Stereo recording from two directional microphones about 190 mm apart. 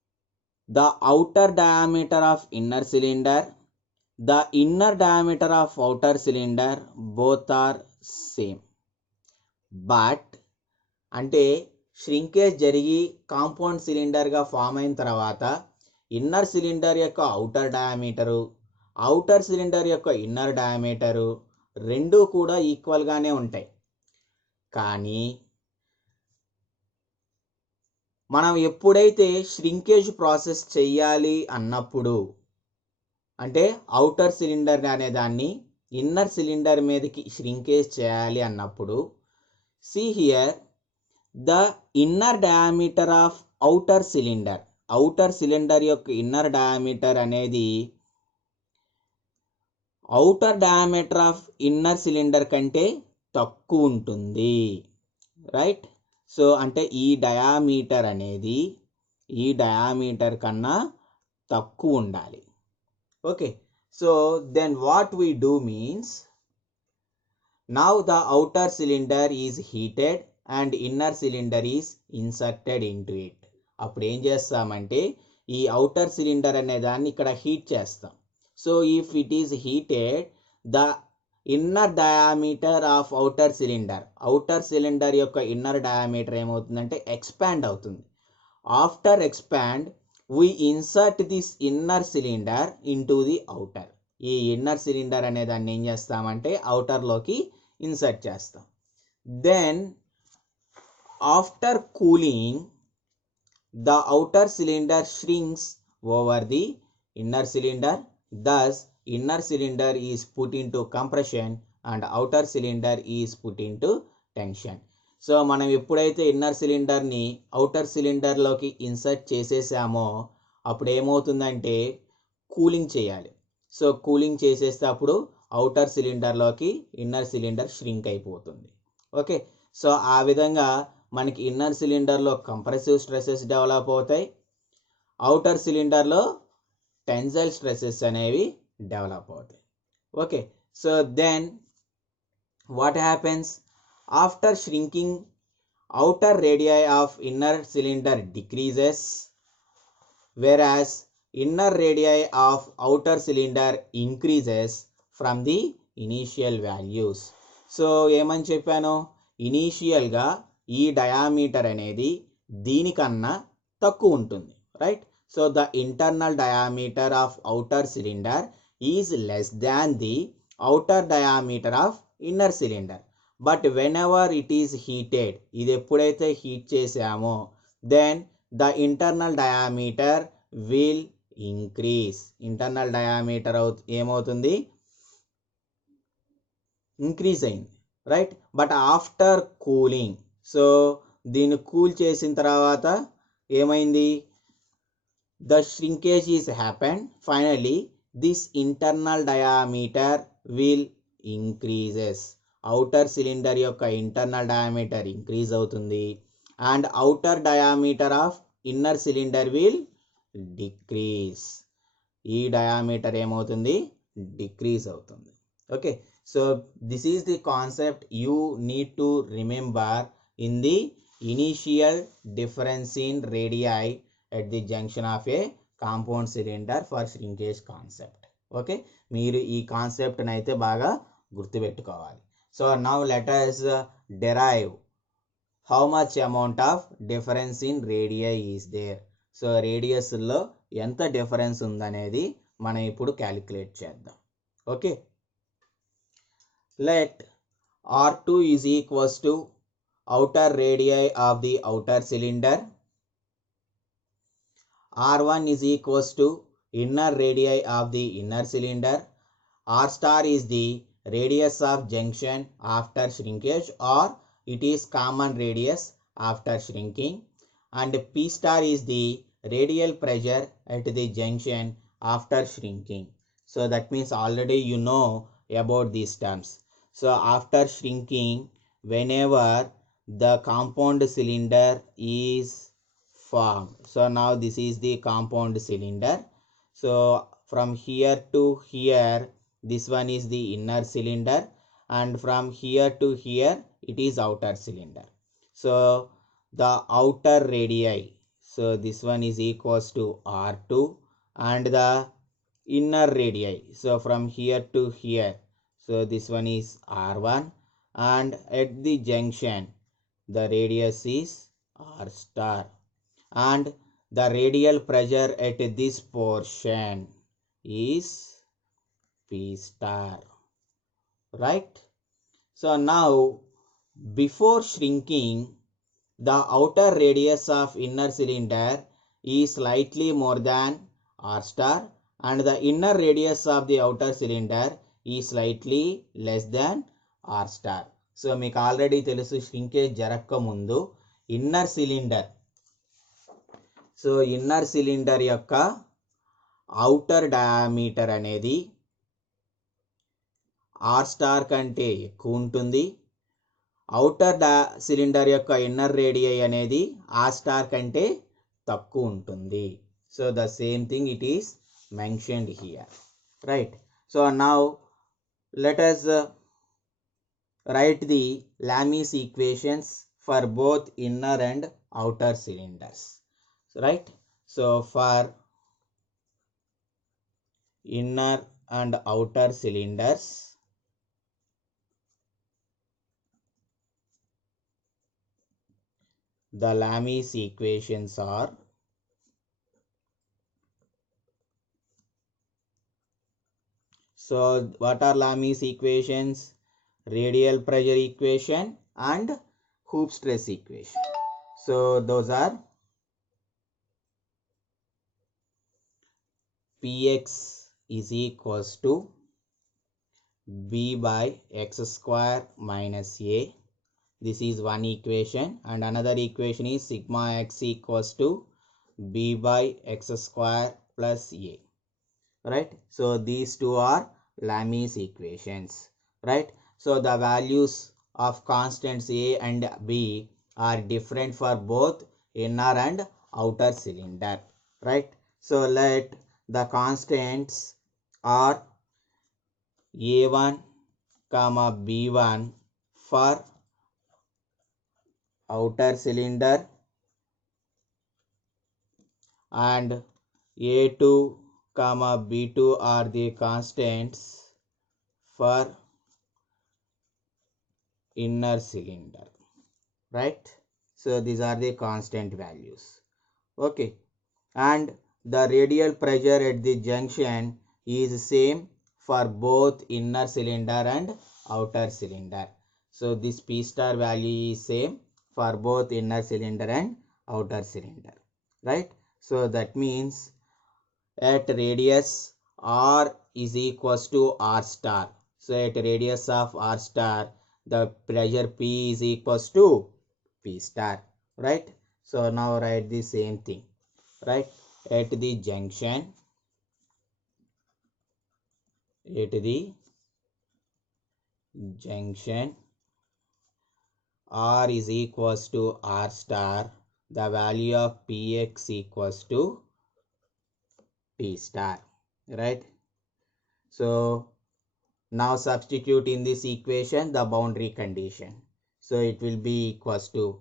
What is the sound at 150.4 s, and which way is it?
Speech, 20° left (ahead or behind).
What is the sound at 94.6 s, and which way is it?
Speech, 20° left (ahead or behind).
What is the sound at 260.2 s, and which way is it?
Speech, 20° left (ahead or behind).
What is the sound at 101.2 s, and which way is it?
Speech, 20° left (ahead or behind).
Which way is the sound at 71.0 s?
20° left (ahead or behind).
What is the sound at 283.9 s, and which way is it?
Speech, 40° left (ahead or behind).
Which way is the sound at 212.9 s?
20° left (ahead or behind).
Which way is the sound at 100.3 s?
5° left (ahead or behind).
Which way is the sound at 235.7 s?
20° left (ahead or behind).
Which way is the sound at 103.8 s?
20° left (ahead or behind).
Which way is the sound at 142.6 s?
20° left (ahead or behind).